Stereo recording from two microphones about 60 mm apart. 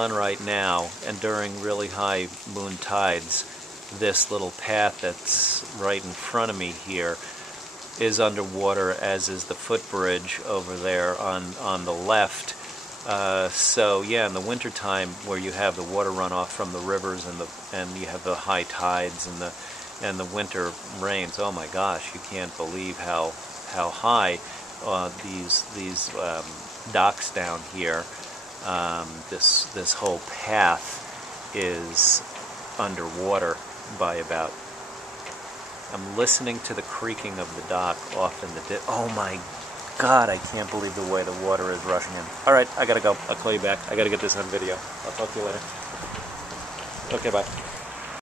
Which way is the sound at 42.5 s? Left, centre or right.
Right.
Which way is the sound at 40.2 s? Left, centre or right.
Right.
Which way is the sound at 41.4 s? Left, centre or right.
Right.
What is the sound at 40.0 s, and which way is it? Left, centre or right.
Speech, right.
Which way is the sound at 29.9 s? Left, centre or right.
Centre.